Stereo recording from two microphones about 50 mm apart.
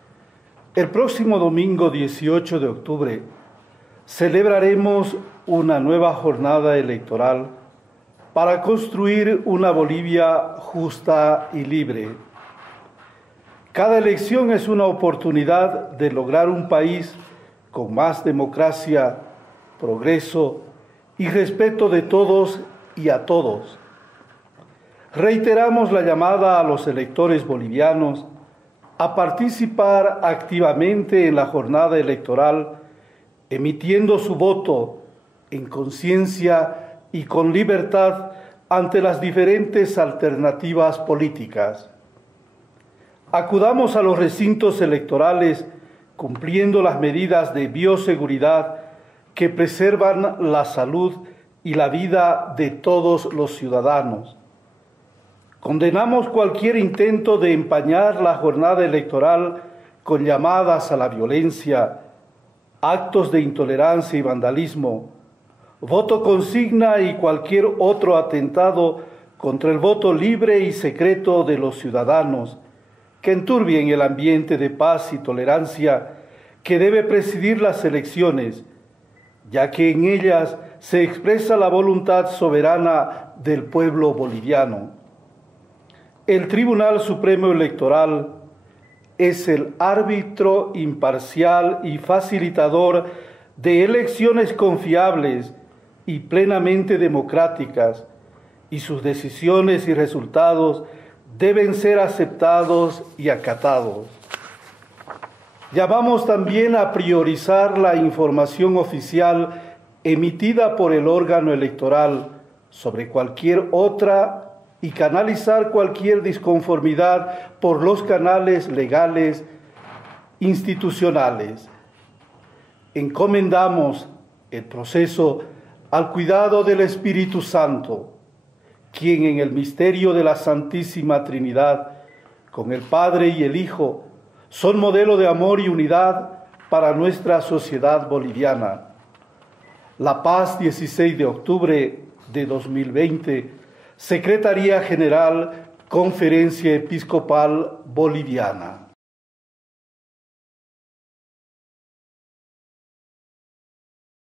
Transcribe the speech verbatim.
El próximo domingo dieciocho de octubre celebraremos una nueva jornada electoral para construir una Bolivia justa y libre. Cada elección es una oportunidad de lograr un país con más democracia, progreso y respeto de todos y a todos. Reiteramos la llamada a los electores bolivianos a participar activamente en la jornada electoral, emitiendo su voto en conciencia y con libertad ante las diferentes alternativas políticas. Acudamos a los recintos electorales cumpliendo las medidas de bioseguridad que preservan la salud y la vida de todos los ciudadanos. Condenamos cualquier intento de empañar la jornada electoral con llamadas a la violencia, actos de intolerancia y vandalismo, voto consigna y cualquier otro atentado contra el voto libre y secreto de los ciudadanos, que enturbien el ambiente de paz y tolerancia que debe presidir las elecciones, ya que en ellas se expresa la voluntad soberana del pueblo boliviano. El Tribunal Supremo Electoral es el árbitro imparcial y facilitador de elecciones confiables y plenamente democráticas, y sus decisiones y resultados deben ser aceptados y acatados. Llamamos también a priorizar la información oficial emitida por el órgano electoral sobre cualquier otra y canalizar cualquier disconformidad por los canales legales institucionales. Encomendamos el proceso al cuidado del Espíritu Santo, quien en el misterio de la Santísima Trinidad, con el Padre y el Hijo, son modelo de amor y unidad para nuestra sociedad boliviana. La Paz, dieciséis de octubre de dos mil veinte, Secretaría General, Conferencia Episcopal Boliviana.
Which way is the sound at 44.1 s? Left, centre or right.
Centre.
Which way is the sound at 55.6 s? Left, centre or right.
Centre.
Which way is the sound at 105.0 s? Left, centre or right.
Right.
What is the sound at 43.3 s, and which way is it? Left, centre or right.
A man's voice, centre.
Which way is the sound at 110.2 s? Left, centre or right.
Centre.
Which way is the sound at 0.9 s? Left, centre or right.
Centre.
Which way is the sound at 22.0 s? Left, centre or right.
Centre.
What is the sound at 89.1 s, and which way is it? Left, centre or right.
A man's voice, centre.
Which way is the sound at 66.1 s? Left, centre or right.
Centre.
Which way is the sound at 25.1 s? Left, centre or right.
Centre.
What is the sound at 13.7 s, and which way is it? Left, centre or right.
A man's voice, centre.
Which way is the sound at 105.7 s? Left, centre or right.
Centre.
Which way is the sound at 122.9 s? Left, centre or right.
Centre.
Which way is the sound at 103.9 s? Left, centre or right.
Right.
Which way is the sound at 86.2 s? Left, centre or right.
Centre.